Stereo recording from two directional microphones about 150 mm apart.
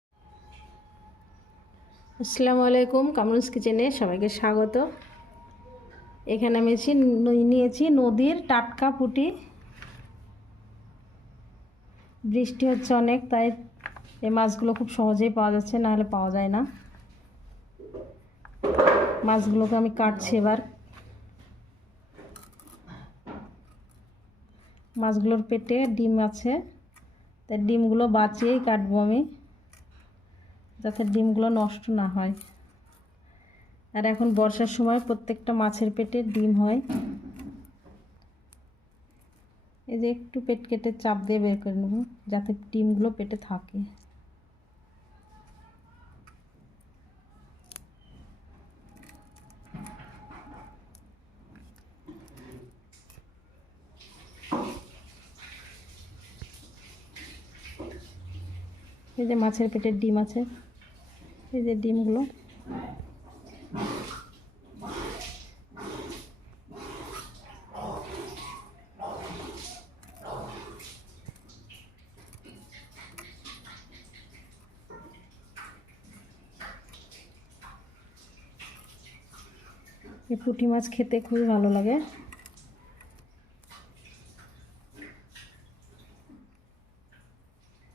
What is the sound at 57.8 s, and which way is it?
Pig, 20° right (ahead or behind).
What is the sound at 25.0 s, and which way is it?
Speech, 45° left (ahead or behind).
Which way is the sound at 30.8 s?
40° left (ahead or behind).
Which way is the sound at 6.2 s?
60° left (ahead or behind).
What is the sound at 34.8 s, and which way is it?
Speech, 40° left (ahead or behind).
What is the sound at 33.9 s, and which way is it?
Speech, 60° left (ahead or behind).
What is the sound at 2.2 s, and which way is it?
A woman's voice, 65° left (ahead or behind).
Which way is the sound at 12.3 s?
55° left (ahead or behind).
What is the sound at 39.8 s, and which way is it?
A woman's voice, 40° left (ahead or behind).